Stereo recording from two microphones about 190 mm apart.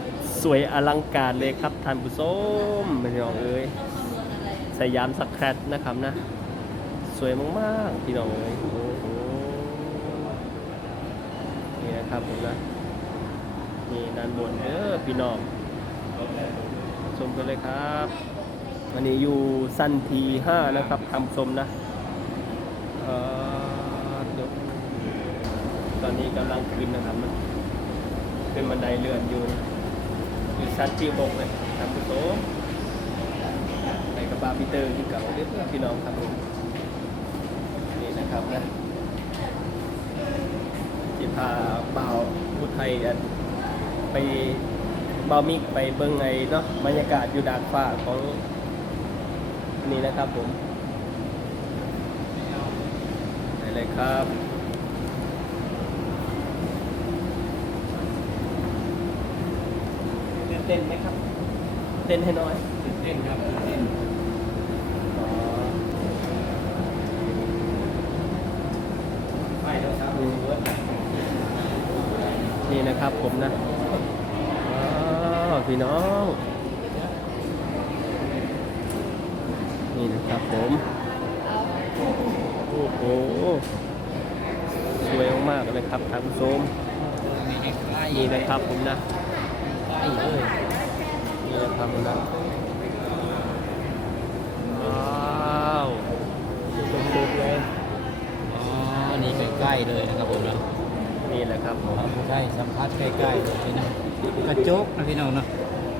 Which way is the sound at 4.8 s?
5° left (ahead or behind).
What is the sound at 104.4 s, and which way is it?
Speech, 20° right (ahead or behind).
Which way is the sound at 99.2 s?
20° right (ahead or behind).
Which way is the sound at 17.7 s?
5° right (ahead or behind).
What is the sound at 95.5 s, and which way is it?
Vehicle, centre (ahead or behind).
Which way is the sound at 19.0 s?
15° left (ahead or behind).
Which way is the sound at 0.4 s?
5° left (ahead or behind).